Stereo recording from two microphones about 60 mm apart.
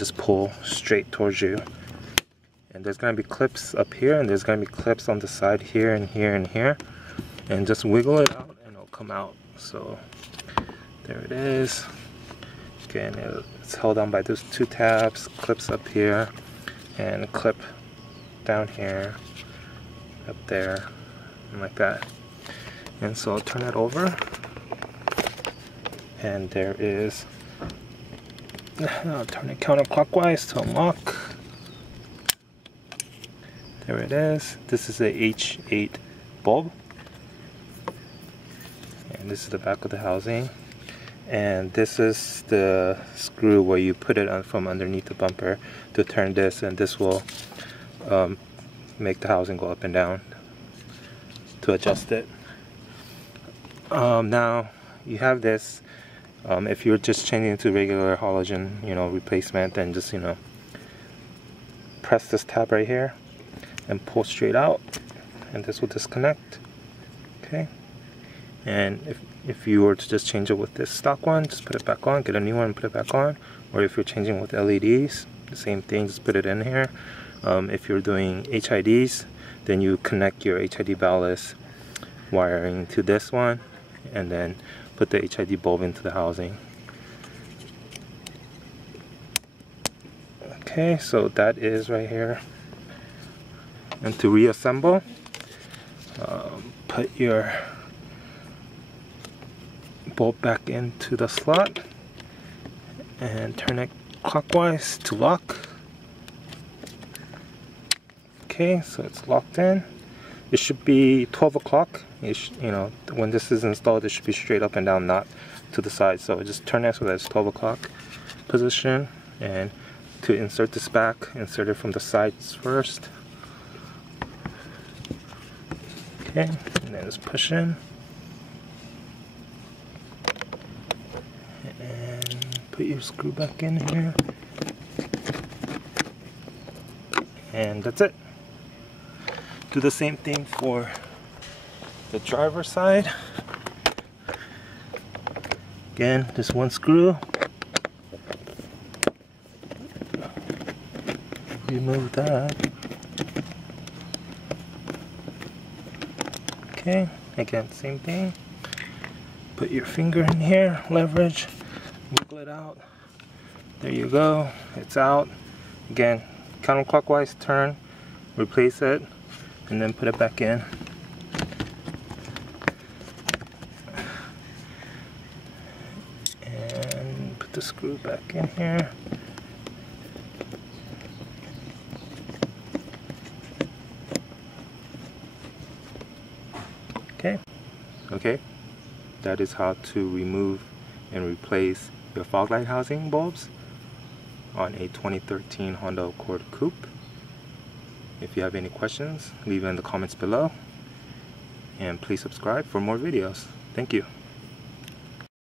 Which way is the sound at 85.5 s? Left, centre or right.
Centre.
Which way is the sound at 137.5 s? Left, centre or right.
Centre.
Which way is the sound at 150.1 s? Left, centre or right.
Centre.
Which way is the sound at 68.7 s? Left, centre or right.
Centre.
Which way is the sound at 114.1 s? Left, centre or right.
Centre.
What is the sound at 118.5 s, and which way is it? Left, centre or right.
Speech, right.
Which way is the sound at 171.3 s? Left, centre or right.
Centre.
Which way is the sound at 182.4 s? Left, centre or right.
Centre.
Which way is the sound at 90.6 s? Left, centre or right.
Centre.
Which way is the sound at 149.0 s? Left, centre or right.
Centre.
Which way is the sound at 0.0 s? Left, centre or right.
Centre.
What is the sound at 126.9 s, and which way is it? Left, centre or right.
Speech, right.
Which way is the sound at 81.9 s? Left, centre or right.
Centre.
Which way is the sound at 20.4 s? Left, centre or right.
Centre.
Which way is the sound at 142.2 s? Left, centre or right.
Centre.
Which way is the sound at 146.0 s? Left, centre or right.
Centre.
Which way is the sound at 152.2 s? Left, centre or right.
Centre.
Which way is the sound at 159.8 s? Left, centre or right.
Centre.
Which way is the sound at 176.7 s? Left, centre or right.
Centre.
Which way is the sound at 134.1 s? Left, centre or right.
Left.